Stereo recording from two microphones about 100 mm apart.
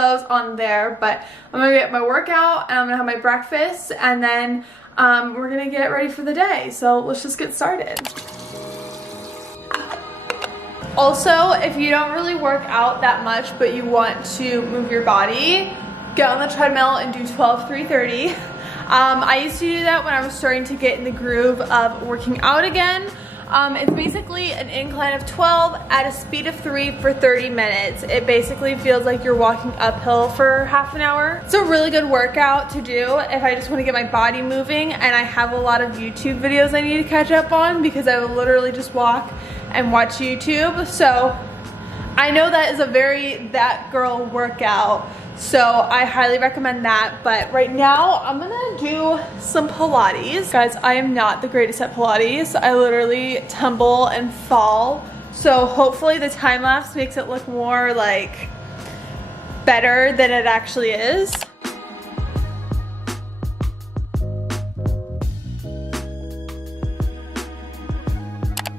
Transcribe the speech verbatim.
those on there, but I'm gonna get my workout and I'm gonna have my breakfast, and then um, we're gonna get ready for the day. So let's just get started. Also, if you don't really work out that much but you want to move your body, get on the treadmill and do twelve three thirty. Um, I used to do that when I was starting to get in the groove of working out again. Um, it's basically an incline of twelve at a speed of three for thirty minutes. It basically feels like you're walking uphill for half an hour. It's a really good workout to do if I just want to get my body moving, and I have a lot of YouTube videos I need to catch up on because I will literally just walk and watch YouTube. So I know that is a very that girl workout, so I highly recommend that. But right now I'm gonna do some Pilates. Guys, I am not the greatest at Pilates. I literally tumble and fall, so hopefully the time lapse makes it look more like better than it actually is.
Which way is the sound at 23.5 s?
20° right (ahead or behind).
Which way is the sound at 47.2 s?
15° left (ahead or behind).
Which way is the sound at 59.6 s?
10° left (ahead or behind).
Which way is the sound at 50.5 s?
5° left (ahead or behind).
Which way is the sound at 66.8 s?
Centre (ahead or behind).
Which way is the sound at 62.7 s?
Centre (ahead or behind).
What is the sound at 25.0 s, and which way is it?
A woman's voice, 10° left (ahead or behind).